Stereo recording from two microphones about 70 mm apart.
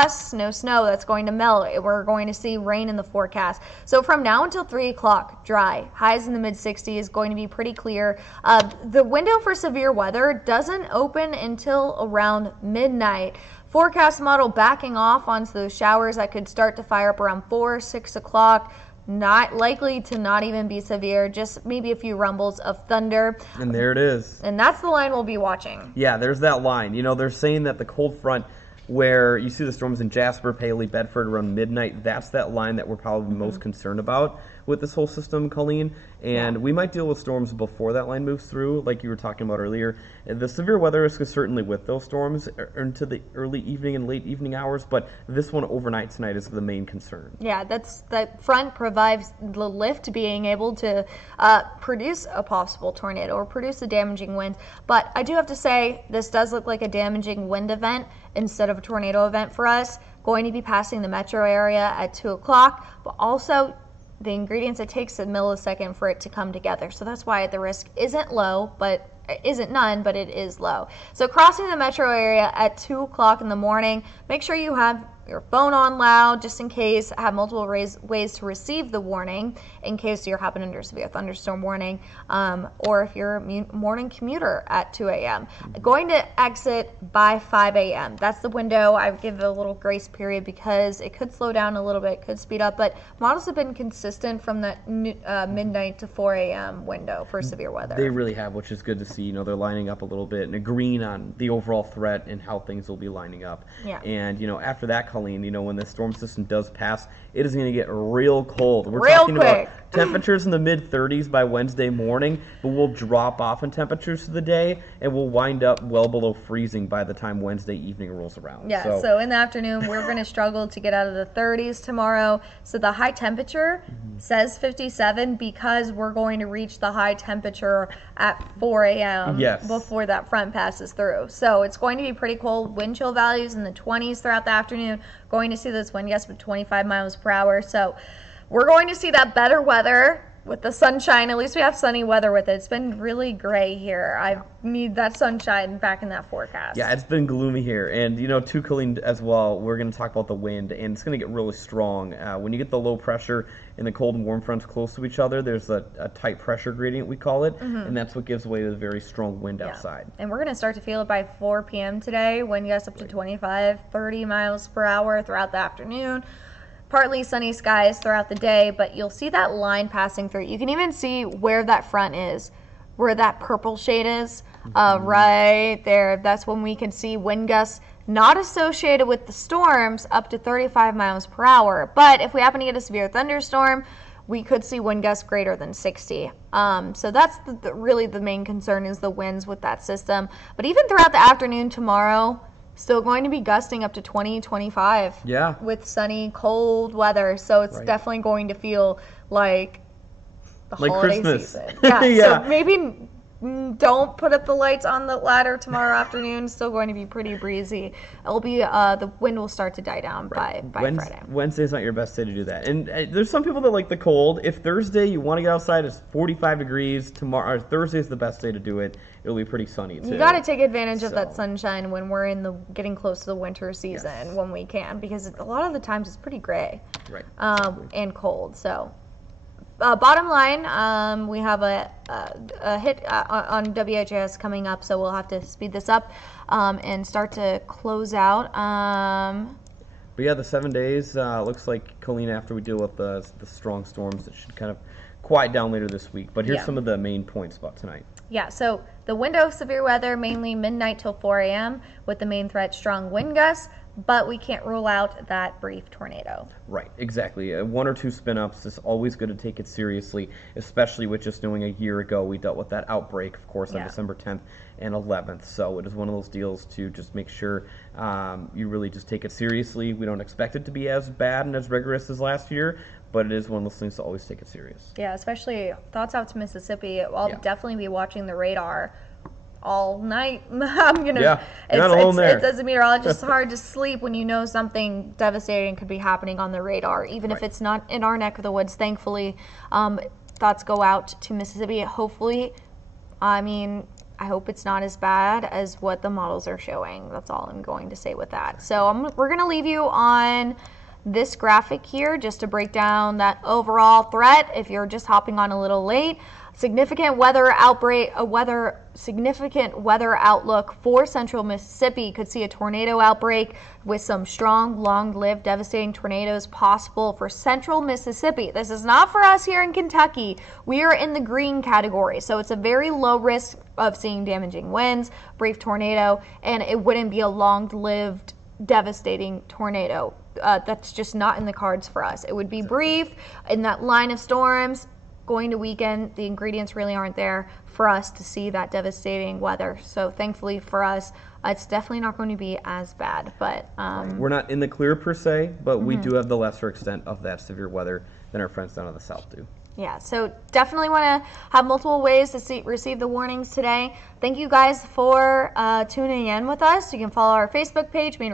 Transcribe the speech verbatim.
no snow, that's going to melt. We're going to see rain in the forecast. So from now until three o'clock, dry. Highs in the mid sixties, going to be pretty clear. Uh, the window for severe weather doesn't open until around midnight. Forecast model backing off on those showers that could start to fire up around four, six o'clock. Not likely to not even be severe, just maybe a few rumbles of thunder. And there it is. And that's the line we'll be watching. Yeah, there's that line. You know, they're saying that the cold front, where you see the storms in Jasper, Paley, Bedford around midnight, that's that line that we're probably mm-hmm. most concerned about with this whole system, Colleen. And yeah. we might deal with storms before that line moves through, like you were talking about earlier. The severe weather risk is certainly with those storms into the early evening and late evening hours, but this one overnight tonight is the main concern. Yeah, that's that front provides the lift, being able to uh, produce a possible tornado or produce a damaging wind. But I do have to say, this does look like a damaging wind event instead of a tornado event for us. Going to be passing the metro area at two o'clock, but also the ingredients, it takes a millisecond for it to come together. So that's why the risk isn't low, but isn't none, but it is low. So crossing the metro area at two o'clock in the morning, make sure you have your phone on loud just in case, have multiple ways, ways to receive the warning in case you're happening under severe thunderstorm warning, um, or if you're a morning commuter at two a m Going to exit by five a m That's the window. I would give it a little grace period because it could slow down a little bit, could speed up, but models have been consistent from that uh, midnight to four a m window for severe weather. They really have, which is good to see. You know, they're lining up a little bit and agreeing on the overall threat and how things will be lining up. Yeah. And, you know, after that, Colleen, you know, when the storm system does pass, it is going to get real cold. We're real talking quick. about temperatures in the mid thirties by Wednesday morning, but we'll drop off in temperatures for the day, and we'll wind up well below freezing by the time Wednesday evening rolls around. Yeah, so, so in the afternoon, we're going to struggle to get out of the thirties tomorrow. So the high temperature mm-hmm. says fifty-seven because we're going to reach the high temperature at four a m yes. before that front passes through. So it's going to be pretty cold. Wind chill values in the twenties throughout the afternoon. Going to see those wind gusts with twenty-five miles per hour. So we're going to see that better weather with the sunshine. At least we have sunny weather with it. It's been really gray here. I need that sunshine back in that forecast. Yeah, it's been gloomy here. And, you know, too, Colleen, as well, we're going to talk about the wind, and it's going to get really strong. Uh, when you get the low pressure and the cold and warm fronts close to each other, there's a, a tight pressure gradient, we call it, mm-hmm. and that's what gives way to the very strong wind yeah. outside. And we're going to start to feel it by four p m today, wind gusts up to twenty-five, thirty miles per hour throughout the afternoon. Partly sunny skies throughout the day, but you'll see that line passing through. You can even see where that front is, where that purple shade is, uh, mm-hmm. right there. That's when we can see wind gusts not associated with the storms up to thirty-five miles per hour. But if we happen to get a severe thunderstorm, we could see wind gusts greater than sixty. Um, so that's the, the, really the main concern is the winds with that system. But even throughout the afternoon tomorrow, still going to be gusting up to twenty, twenty-five. Yeah. With sunny, cold weather. So it's right. definitely going to feel like the like holiday Christmas. Season. Yeah. yeah. So maybe don't put up the lights on the ladder tomorrow afternoon. Still going to be pretty breezy. It'll be uh, the wind will start to die down right. by, by Wednesday, Friday. Wednesday's not your best day to do that. And uh, there's some people that like the cold. If Thursday you want to get outside, it's forty-five degrees. Tomorrow, or Thursday's the best day to do it. It'll be pretty sunny too. You got to take advantage so. of that sunshine when we're in the getting close to the winter season yes. when we can, because a lot of the times it's pretty gray, right? Um, exactly. and cold. So. Uh, bottom line, um, we have a, a, a hit uh, on W H S coming up, so we'll have to speed this up um, and start to close out. Um, but yeah, the seven days uh, looks like, Colleen, after we deal with the, the strong storms, it should kind of quiet down later this week. But here's yeah. some of the main points about tonight. Yeah, so the window of severe weather, mainly midnight till four a.m. with the main threat strong wind gusts. But we can't rule out that brief tornado. Right, exactly. Uh, one or two spin-ups is always good to take it seriously, especially with just knowing a year ago we dealt with that outbreak, of course, on yeah. December tenth and eleventh. So it is one of those deals to just make sure um, you really just take it seriously. We don't expect it to be as bad and as rigorous as last year, but it is one of those things to always take it serious. Yeah, especially thoughts out to Mississippi. I'll yeah. definitely be watching the radar all night. I'm gonna. Yeah, it's, not alone it's, there. It's, as a meteorologist, it's hard to sleep when you know something devastating could be happening on the radar, even right. if it's not in our neck of the woods. Thankfully, um, thoughts go out to Mississippi. Hopefully, I mean, I hope it's not as bad as what the models are showing. That's all I'm going to say with that. So I'm, we're gonna leave you on this graphic here just to break down that overall threat. If you're just hopping on a little late. Significant weather outbreak, a weather significant weather outlook for central Mississippi. Could see a tornado outbreak with some strong, long-lived, devastating tornadoes possible for central Mississippi. This is not for us here in Kentucky. We are in the green category, so it's a very low risk of seeing damaging winds, brief tornado, and it wouldn't be a long-lived, devastating tornado. Uh, that's just not in the cards for us. It would be brief in that line of storms. Going to weekend, the ingredients really aren't there for us to see that devastating weather. So thankfully for us, it's definitely not going to be as bad. But um, we're not in the clear per se, but mm-hmm. we do have the lesser extent of that severe weather than our friends down in the south do. Yeah, so definitely want to have multiple ways to see, receive the warnings today. Thank you guys for uh, tuning in with us. You can follow our Facebook page,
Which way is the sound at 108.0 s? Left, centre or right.
Left.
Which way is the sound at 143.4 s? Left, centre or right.
Centre.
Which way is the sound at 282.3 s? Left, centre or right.
Centre.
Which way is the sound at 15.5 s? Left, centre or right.
Right.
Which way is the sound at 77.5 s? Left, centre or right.
Centre.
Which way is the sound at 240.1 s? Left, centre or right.
Left.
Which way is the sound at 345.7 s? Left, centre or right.
Left.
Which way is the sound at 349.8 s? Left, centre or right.
Right.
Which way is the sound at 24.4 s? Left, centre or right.
Centre.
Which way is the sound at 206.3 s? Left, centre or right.
Centre.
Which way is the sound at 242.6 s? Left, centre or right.
Left.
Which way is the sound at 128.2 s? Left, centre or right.
Centre.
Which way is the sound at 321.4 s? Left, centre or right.
Centre.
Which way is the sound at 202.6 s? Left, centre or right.
Centre.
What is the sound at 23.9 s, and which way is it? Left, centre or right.
A woman's voice, left.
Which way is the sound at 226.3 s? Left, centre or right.
Centre.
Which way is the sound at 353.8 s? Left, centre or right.
Centre.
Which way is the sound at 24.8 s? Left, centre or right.
Centre.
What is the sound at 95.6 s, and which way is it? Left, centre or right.
A woman's voice, centre.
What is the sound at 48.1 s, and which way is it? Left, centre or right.
A woman's voice, centre.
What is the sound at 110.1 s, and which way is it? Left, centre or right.
A man's voice, left.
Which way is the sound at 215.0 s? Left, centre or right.
Left.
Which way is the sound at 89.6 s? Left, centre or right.
Centre.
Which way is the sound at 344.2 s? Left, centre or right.
Left.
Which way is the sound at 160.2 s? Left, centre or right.
Centre.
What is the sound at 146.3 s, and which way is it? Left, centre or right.
Speech, left.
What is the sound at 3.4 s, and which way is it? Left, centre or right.
A woman's voice, centre.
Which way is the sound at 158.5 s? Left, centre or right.
Left.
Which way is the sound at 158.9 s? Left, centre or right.
Left.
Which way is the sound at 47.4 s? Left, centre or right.
Centre.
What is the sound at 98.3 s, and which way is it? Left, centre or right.
A man's voice, left.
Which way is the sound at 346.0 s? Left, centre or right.
Left.